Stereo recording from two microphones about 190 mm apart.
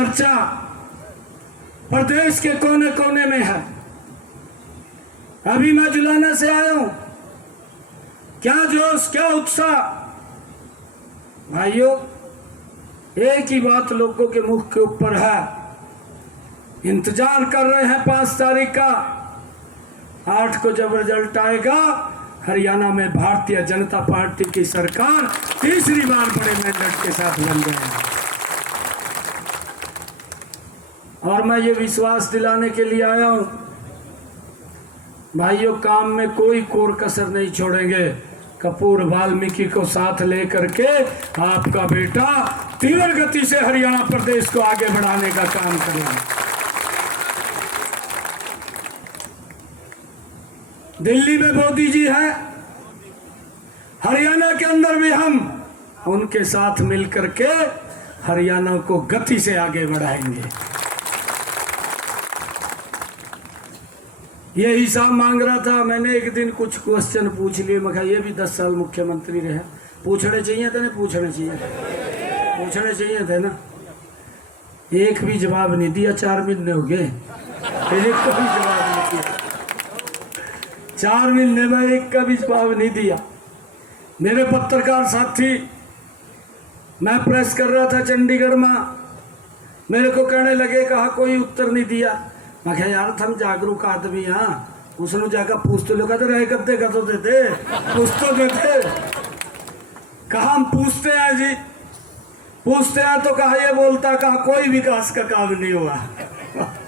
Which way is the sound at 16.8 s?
45° right (ahead or behind).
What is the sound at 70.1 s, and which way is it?
A man's voice, 45° right (ahead or behind).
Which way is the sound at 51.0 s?
45° right (ahead or behind).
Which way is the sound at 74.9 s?
45° right (ahead or behind).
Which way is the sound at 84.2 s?
45° right (ahead or behind).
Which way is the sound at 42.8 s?
50° right (ahead or behind).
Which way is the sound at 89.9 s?
45° right (ahead or behind).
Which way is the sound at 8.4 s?
45° right (ahead or behind).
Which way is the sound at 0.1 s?
45° right (ahead or behind).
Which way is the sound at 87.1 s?
45° right (ahead or behind).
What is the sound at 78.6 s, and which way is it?
Run, 50° right (ahead or behind).